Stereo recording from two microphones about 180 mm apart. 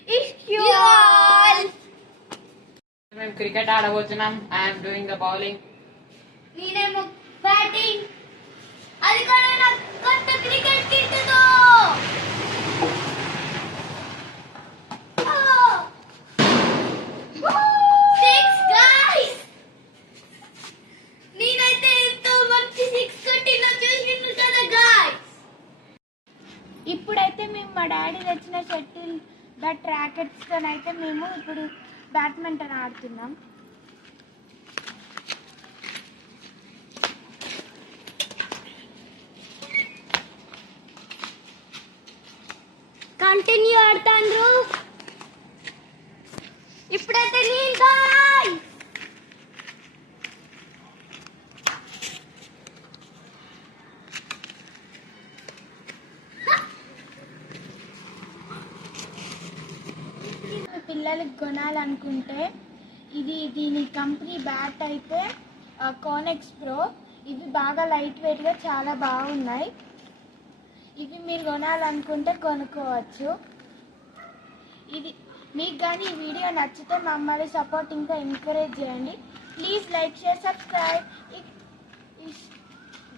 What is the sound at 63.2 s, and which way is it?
Child singing, 25° left (ahead or behind).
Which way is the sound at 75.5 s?
25° left (ahead or behind).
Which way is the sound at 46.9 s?
15° right (ahead or behind).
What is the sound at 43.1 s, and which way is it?
Speech, 20° right (ahead or behind).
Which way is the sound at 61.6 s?
25° left (ahead or behind).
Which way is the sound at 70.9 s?
25° left (ahead or behind).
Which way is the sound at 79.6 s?
30° left (ahead or behind).